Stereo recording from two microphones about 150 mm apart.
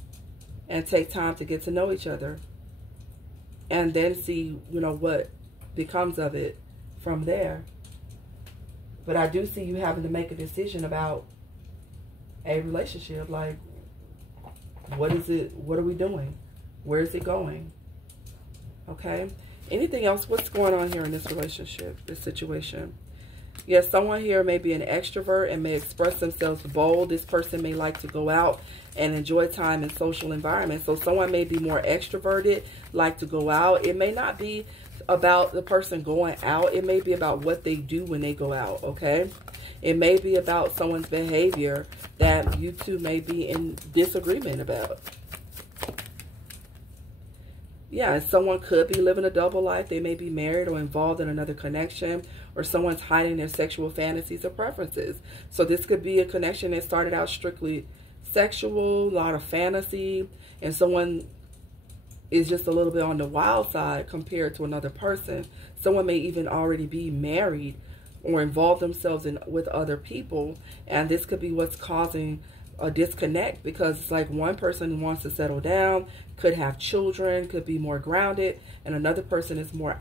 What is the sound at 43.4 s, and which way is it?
Speech, 25° right (ahead or behind).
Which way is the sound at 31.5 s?
25° right (ahead or behind).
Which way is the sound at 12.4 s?
45° right (ahead or behind).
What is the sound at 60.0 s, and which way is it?
Speech, 40° right (ahead or behind).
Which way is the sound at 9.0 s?
45° right (ahead or behind).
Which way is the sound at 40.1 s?
25° right (ahead or behind).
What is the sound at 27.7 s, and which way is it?
Speech, 30° right (ahead or behind).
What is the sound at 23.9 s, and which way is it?
Speech, 40° right (ahead or behind).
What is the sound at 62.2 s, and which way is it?
Speech, 40° right (ahead or behind).